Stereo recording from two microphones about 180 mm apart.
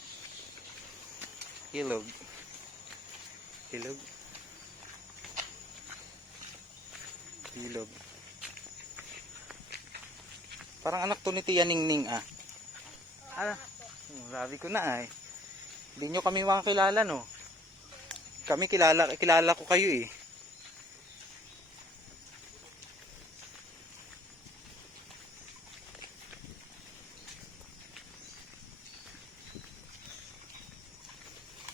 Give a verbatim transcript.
Ilog. Ilog. Ilog. Parang anak to ni Tia Ningning ah. Ah, sabi ko na eh. Hindi nyo kami makakilala no. Kami kilala, kilala ko kayo eh.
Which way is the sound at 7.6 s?
15° right (ahead or behind).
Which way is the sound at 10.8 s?
20° right (ahead or behind).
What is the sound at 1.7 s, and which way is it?
Speech, 5° right (ahead or behind).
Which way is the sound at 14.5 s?
15° right (ahead or behind).